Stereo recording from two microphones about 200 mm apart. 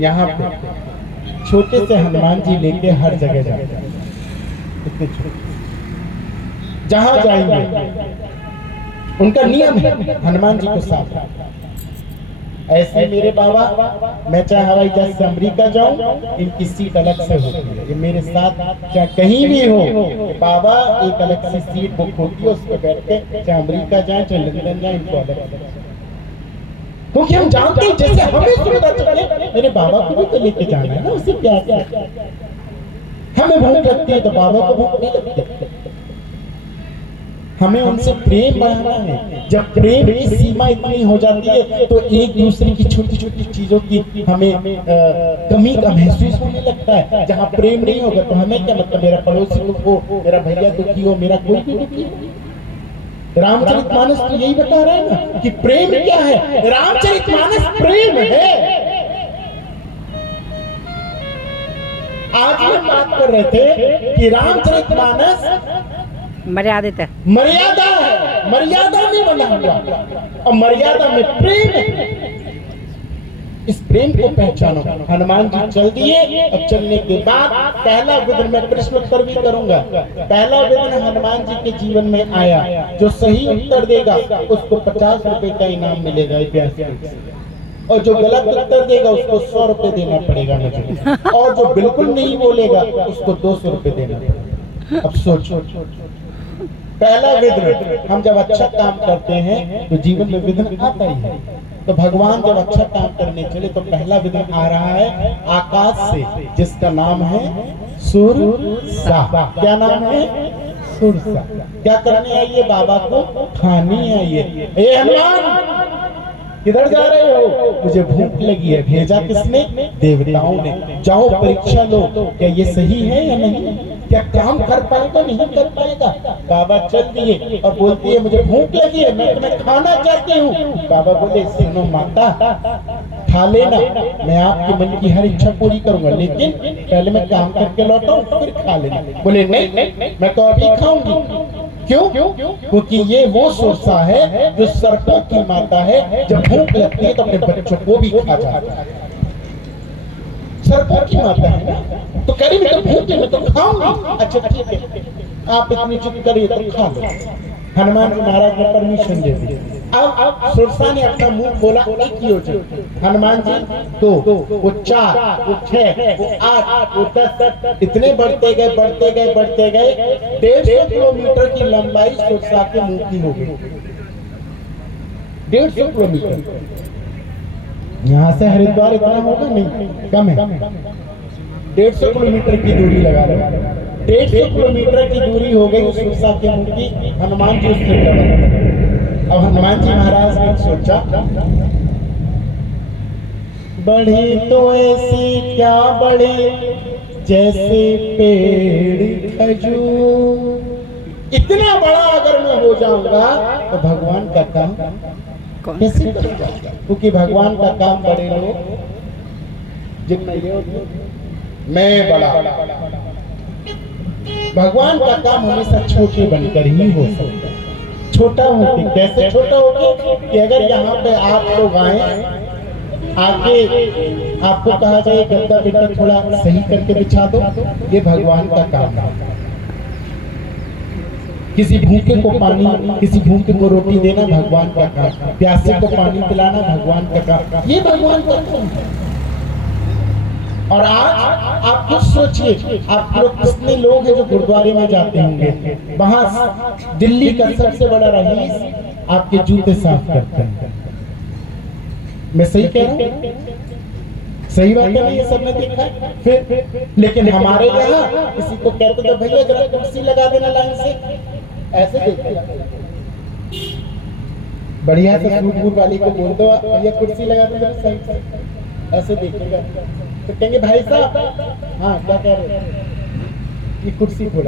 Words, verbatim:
यहाँ पे छोटे से हनुमान जी लेके हर जगह जाते हैं, इतने छोटे, जहां जाएंगे उनका नियम है हनुमान जी को साथ रखना। ऐसे मेरे बाबा, मैं चाहे हवाई जहाज से अमेरिका जाऊं, इनकी सीट अलग से होती है, ये मेरे साथ चाहे कहीं भी हो, बाबा एक अलग से सीट बुक होती है, उस पर बैठ के चाहे अमेरिका जाए चाहे लंदन जाए, इनको अलग, क्योंकि हम जानते हैं जैसे हमें सुविधा चाहिए मेरे बाबा को भी तो लेके जाना है ना, उसे प्यार से। हमें भूख लगती है तो बाबा को भूख नहीं लगती, हमें उनसे प्रेम बढ़ाना है। जब प्रेम की सीमा इतनी हो जाती है तो एक दूसरे की छोटी छोटी चीजों की हमें आ, कमी का महसूस होने लगता है। जहाँ प्रेम नहीं होगा तो हमें क्या मतलब, मेरा पड़ोसी दुख हो, मेरा भैया दुखी हो, मेरा कोई भी दुखी हो। रामचरितमानस तो यही बता रहा है ना कि प्रेम क्या है। रामचरितमानस प्रेम है। आज हम बात कर रहे थे कि रामचरितमानस मर्यादित है, मर्यादा है, मर्यादा में बना हुआ और मर्यादा में प्रेम है। इस प्रेम को पहचानो। हनुमान जी चल दिए और चलने के बाद पहला विघ्न, मैं प्रश्न उत्तर भी करूंगा, पहला विघ्न हनुमान जी के जीवन में आया, जो सही उत्तर देगा उसको पचास रुपए का इनाम मिलेगा इतिहास, और जो गलत उत्तर देगा उसको सौ रुपए देना पड़ेगा मुझे, और जो बिल्कुल नहीं बोलेगा उसको दो सौ रुपए देना पड़ेगा। अब सोचो, पहला विघ्न, हम जब अच्छा काम करते हैं तो जीवन में विघ्न आता ही है। तो भगवान जब अच्छा काम करने चले तो पहला विघ्न आ रहा है आकाश से, जिसका नाम है सुरसा। क्या नाम है? सुरसा। क्या करने आई है? बाबा को खानी आई है। ए हनुमान, किधर जा रहे हो? मुझे भूख लगी है। भेजा किसने? देवताओं ने। जाओ परीक्षा लो, क्या ये सही है या नहीं, क्या काम कर पाएगा नहीं कर पाएगा। बाबा चल दिए और बोलती है मुझे भूख लगी है, मैं तुम्हें खाना चाहती हूँ। बाबा बोले सुनो माता, खा लेना, मैं आपके मन की हर इच्छा पूरी करूंगा, लेकिन पहले मैं काम करके लौटाऊं फिर खा लेना। बोले नहीं नहीं, मैं तो अभी खाऊंगी। क्यों? क्योंकि ये वो सुरसा है जो सर्पों की माता है, जब भूख लगती है तो अपने बच्चों को भी खा जाता है। सर्पों की माता है ना, तो करी मैं तो भूख है, मैं तो खाऊंगी। अच्छा ठीक है, आप इतनी जिद करिए तो खा लो। हनुमान जी महाराज ने परमिशन दे दी। अब अब सुरसा ने अपना मुंह खोला, एक योजना, हनुमान जी दो, वो चार, वो छह, वो आठ, वो दस, इतने बढ़ते गए बढ़ते गए बढ़ते गए डेढ़ सौ किलोमीटर की लंबाई सुरसा के मुंह की हो गई। डेढ़ सौ किलोमीटर यहाँ से हरिद्वार इतना होगा नहीं, कम है। डेढ़ सौ किलोमीटर की दूरी लगा रहे, डेढ़ सौ किलोमीटर की दूरी हो गई सुरसा के मुंह की। हनुमान जी उससे लगा। अब हनुमान जी महाराज ने सोचा, बढ़ी तो ऐसी क्या बढ़े जैसे पेड़ खजूर। इतना बड़ा अगर मैं हो जाऊंगा तो भगवान का काम कैसे करूंगा, क्योंकि भगवान का काम बड़े लोग जिनमें ये मैं बड़ा, भगवान का काम हमेशा छोटे बनकर ही हो सकता है। छोटा होके कैसे छोटा होके कि अगर यहाँ पे आप लोग आए, आके आपको कहा जाए गद्दा बेटा थोड़ा सही करके बिछा दो, ये भगवान का काम है। किसी भूखे को पानी, किसी भूखे को रोटी देना भगवान का काम, प्यासे को पानी पिलाना भगवान का काम, ये भगवान का काम है। और आज आप कुछ सोचिए, आप लोग कितने लोग हैं जो गुरुद्वारे में जाते होंगे, वहां दिल्ली का सबसे बड़ा रईस आपके जूते साफ करते हैं। मैं सही कह रहा हूँ? सही बात है, ये सब ने देखा फिर। लेकिन हमारे यहाँ किसी को कहते तो भैया जरा कुर्सी लगा देना लाइन से, ऐसे देखते बढ़िया से सूट बूट वाली को बोल दो भैया कुर्सी लगा देना सही से, ऐसे देखेगा तो कहेंगे भाई साहब, हाँ क्या कह रहे हैं, ये कुर्सी खोला।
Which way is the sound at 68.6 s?
45° left (ahead or behind).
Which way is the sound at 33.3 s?
45° left (ahead or behind).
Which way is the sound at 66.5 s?
5° left (ahead or behind).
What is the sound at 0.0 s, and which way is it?
Speech, 45° left (ahead or behind).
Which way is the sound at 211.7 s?
40° left (ahead or behind).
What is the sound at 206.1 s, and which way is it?
A man's voice, 40° left (ahead or behind).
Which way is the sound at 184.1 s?
40° left (ahead or behind).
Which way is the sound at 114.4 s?
45° left (ahead or behind).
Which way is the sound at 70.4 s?
45° left (ahead or behind).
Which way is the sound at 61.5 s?
45° left (ahead or behind).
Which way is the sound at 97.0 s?
35° left (ahead or behind).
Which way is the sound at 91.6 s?
40° left (ahead or behind).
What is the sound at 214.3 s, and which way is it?
A man's voice, 40° left (ahead or behind).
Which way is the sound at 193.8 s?
40° left (ahead or behind).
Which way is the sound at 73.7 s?
45° left (ahead or behind).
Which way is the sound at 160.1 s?
50° left (ahead or behind).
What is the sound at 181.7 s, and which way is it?
A man's voice, 40° left (ahead or behind).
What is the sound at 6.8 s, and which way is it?
Speech, 45° left (ahead or behind).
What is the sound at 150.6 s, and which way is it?
Speech, 35° left (ahead or behind).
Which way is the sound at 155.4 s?
35° left (ahead or behind).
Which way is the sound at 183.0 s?
40° left (ahead or behind).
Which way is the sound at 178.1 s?
40° left (ahead or behind).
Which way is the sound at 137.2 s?
40° left (ahead or behind).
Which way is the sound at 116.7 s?
40° left (ahead or behind).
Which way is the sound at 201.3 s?
40° left (ahead or behind).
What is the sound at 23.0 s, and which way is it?
Speech, 40° left (ahead or behind).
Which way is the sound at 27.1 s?
45° left (ahead or behind).